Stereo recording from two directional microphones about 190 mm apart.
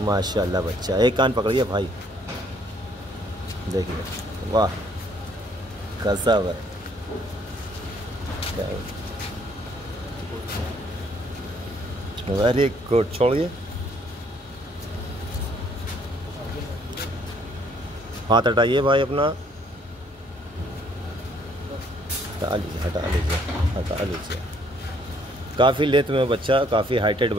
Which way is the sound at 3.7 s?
20° right (ahead or behind).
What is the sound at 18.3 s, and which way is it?
Speech, 25° right (ahead or behind).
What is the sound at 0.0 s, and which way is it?
Speech, 20° right (ahead or behind).